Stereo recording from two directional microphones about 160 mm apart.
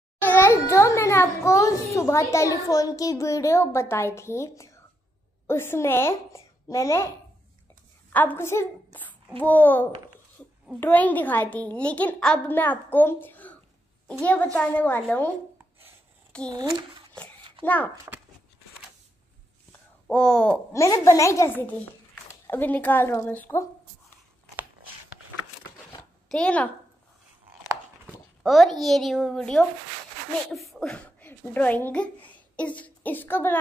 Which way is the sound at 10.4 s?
10° left (ahead or behind).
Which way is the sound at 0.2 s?
15° left (ahead or behind).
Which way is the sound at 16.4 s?
25° right (ahead or behind).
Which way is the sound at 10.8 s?
10° left (ahead or behind).